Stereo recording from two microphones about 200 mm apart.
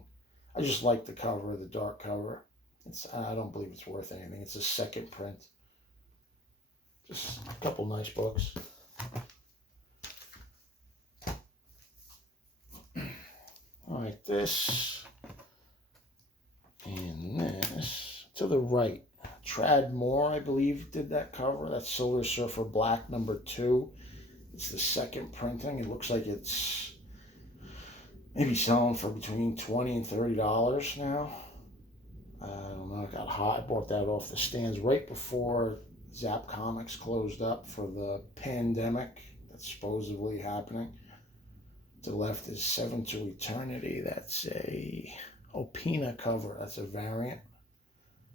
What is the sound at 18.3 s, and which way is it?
Speech, 25° left (ahead or behind).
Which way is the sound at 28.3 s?
35° left (ahead or behind).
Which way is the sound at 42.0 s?
35° left (ahead or behind).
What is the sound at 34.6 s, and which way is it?
Speech, 30° left (ahead or behind).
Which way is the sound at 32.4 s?
35° left (ahead or behind).